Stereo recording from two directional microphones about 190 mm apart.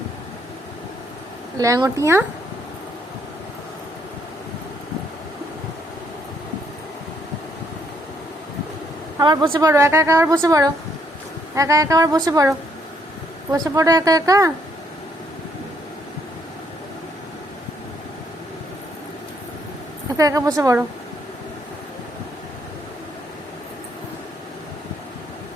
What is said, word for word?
लैंगोटियाँ আবার বসে পড়ো, একা একা আবার বসে পড়ো, একা একা আবার বসে পড়ো, বসে পড়ো একা একা। একা একা বসে পড়ো।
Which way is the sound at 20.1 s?
15° right (ahead or behind).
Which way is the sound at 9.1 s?
20° right (ahead or behind).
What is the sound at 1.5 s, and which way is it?
A woman's voice, 20° right (ahead or behind).